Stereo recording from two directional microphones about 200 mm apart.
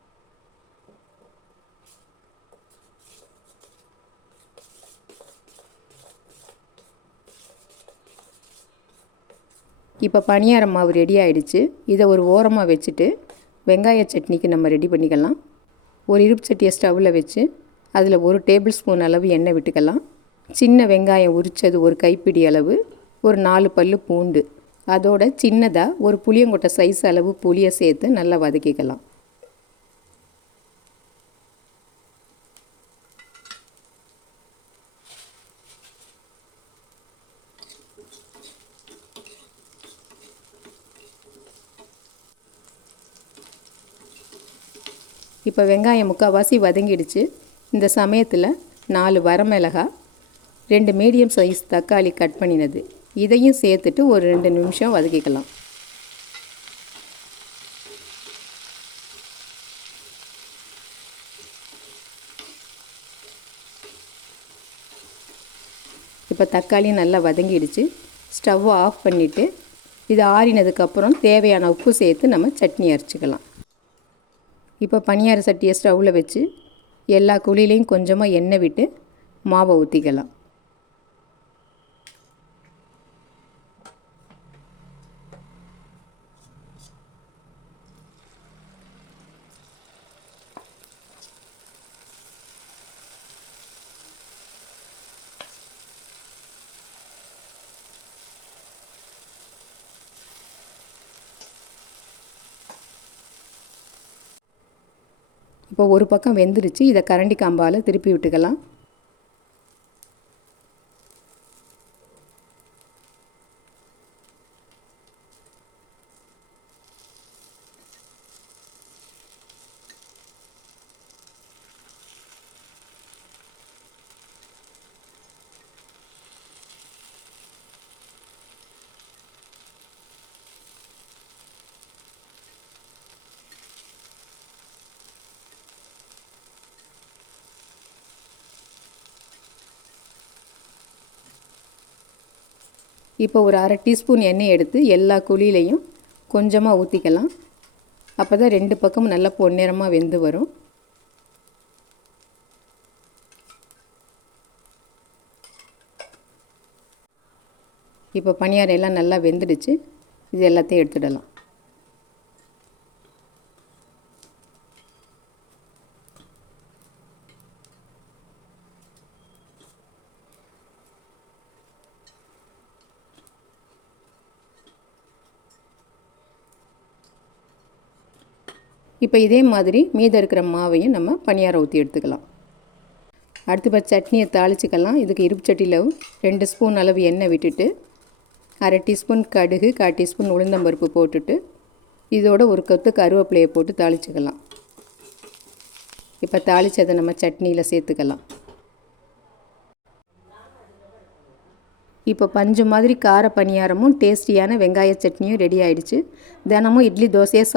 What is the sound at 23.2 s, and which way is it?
Speech, 45° left (ahead or behind).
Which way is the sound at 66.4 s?
45° left (ahead or behind).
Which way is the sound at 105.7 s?
45° left (ahead or behind).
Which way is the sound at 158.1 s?
40° left (ahead or behind).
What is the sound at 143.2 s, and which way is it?
A woman's voice, 40° left (ahead or behind).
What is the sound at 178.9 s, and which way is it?
Speech, 40° left (ahead or behind).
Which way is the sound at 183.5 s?
40° left (ahead or behind).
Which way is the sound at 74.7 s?
45° left (ahead or behind).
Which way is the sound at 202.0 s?
45° left (ahead or behind).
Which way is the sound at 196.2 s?
45° left (ahead or behind).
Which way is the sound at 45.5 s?
45° left (ahead or behind).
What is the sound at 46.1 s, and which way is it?
Speech, 45° left (ahead or behind).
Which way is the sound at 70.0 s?
45° left (ahead or behind).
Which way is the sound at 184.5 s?
40° left (ahead or behind).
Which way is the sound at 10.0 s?
45° left (ahead or behind).